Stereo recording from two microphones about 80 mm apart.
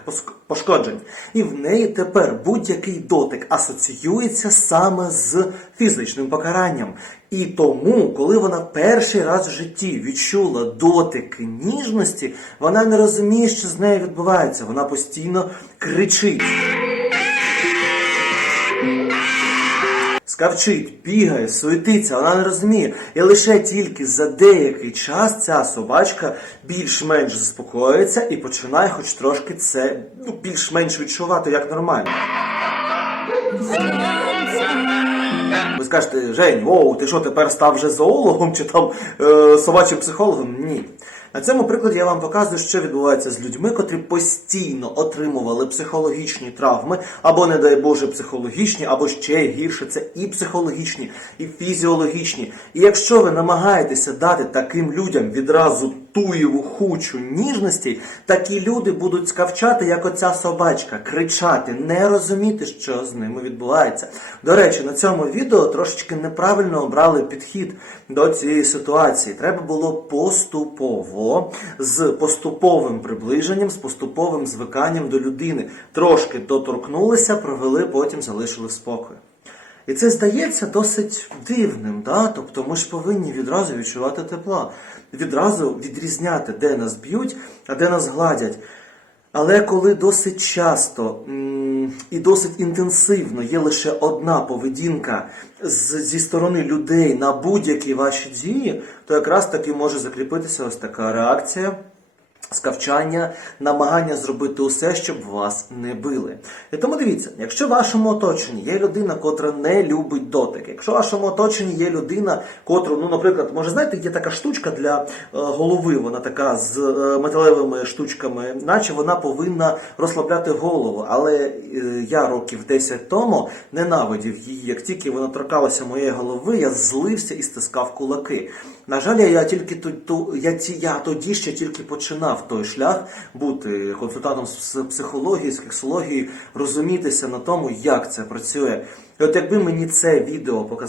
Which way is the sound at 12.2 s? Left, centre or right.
Left.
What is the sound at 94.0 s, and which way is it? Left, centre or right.
Speech, left.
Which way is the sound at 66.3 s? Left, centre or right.
Left.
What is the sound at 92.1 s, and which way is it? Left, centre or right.
Speech, left.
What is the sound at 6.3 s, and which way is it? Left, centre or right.
A man's voice, left.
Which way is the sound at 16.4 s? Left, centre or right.
Centre.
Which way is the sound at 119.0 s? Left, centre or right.
Left.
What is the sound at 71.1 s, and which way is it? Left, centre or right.
Speech, left.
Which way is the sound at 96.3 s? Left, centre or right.
Left.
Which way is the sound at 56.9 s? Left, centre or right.
Left.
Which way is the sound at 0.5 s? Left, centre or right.
Left.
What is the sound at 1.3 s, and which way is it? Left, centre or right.
A man's voice, left.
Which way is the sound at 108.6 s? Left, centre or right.
Left.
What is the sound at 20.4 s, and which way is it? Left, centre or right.
A man's voice, left.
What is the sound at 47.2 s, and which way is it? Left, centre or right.
Speech, left.